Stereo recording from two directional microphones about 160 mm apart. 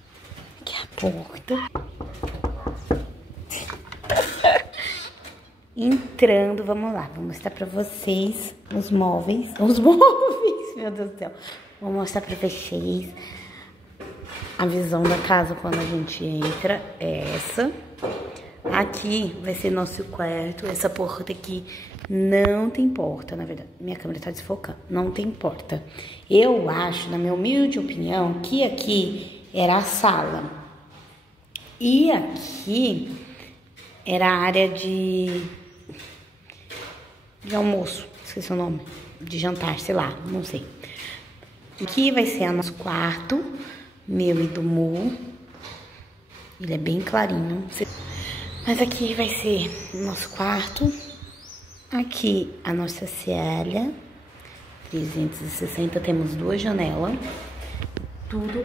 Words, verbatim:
Que a porta. Entrando, vamos lá, vou mostrar pra vocês os móveis. Os móveis, meu Deus do céu. Vou mostrar pra vocês a visão da casa quando a gente entra. É essa. Aqui vai ser nosso quarto. Essa porta aqui não tem porta, na verdade. Minha câmera tá desfocando. Não tem porta. Eu acho, na minha humilde opinião, que aqui era a sala. E aqui era a área de, de almoço. Esqueci o nome. De jantar, sei lá, não sei. Aqui vai ser o nosso quarto. Meu e do Mu. Ele é bem clarinho. Mas aqui vai ser o nosso quarto. Aqui a nossa sala. trezentos e sessenta, temos duas janelas. Tudo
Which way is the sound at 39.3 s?
20° left (ahead or behind).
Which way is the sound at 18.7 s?
10° left (ahead or behind).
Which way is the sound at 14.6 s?
30° left (ahead or behind).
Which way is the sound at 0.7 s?
30° left (ahead or behind).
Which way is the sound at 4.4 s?
35° left (ahead or behind).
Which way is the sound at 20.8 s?
Centre (ahead or behind).